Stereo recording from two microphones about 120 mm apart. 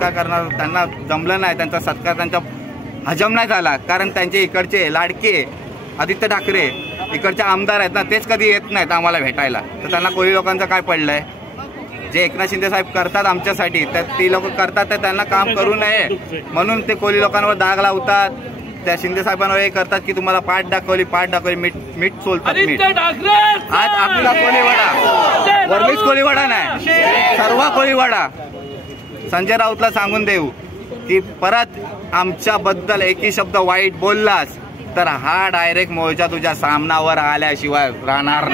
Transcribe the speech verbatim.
करणार त्यांना जमलं नाही, त्यांचा सत्कार त्यांचा हजम नाही झाला, कारण त्यांचे इकडचे लाडके आदित्य ठाकरे इकडचे आमदार आहेत ना, तेच कधी येत नाहीत आम्हाला भेटायला. तर त्यांना कोळी लोकांचं काय पडलं आहे? जे एकनाथ शिंदे साहेब करतात आमच्यासाठी, तर ती लोक करतात तर त्यांना काम करू नये म्हणून ते कोळी लोकांवर दाग लावतात. त्या शिंदे साहेबांवर हे करतात की तुम्हाला पाठ दाखवली पाठ दाखवली मीठ मीठ सोलतात मीठ. आज आपला कोळीवाडा वर्गीस कोळीवाडा नाही, सर्व कोळीवाडा संजय राऊतला सांगून देऊ की परत आमच्याबद्दल एकही शब्द वाईट बोललास तर हा डायरेक्ट मोर्चा तुझ्या सामनावर आल्याशिवाय राहणार.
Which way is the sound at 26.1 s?
15° left (ahead or behind).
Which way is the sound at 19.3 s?
20° left (ahead or behind).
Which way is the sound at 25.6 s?
Centre (ahead or behind).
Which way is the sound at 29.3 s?
15° left (ahead or behind).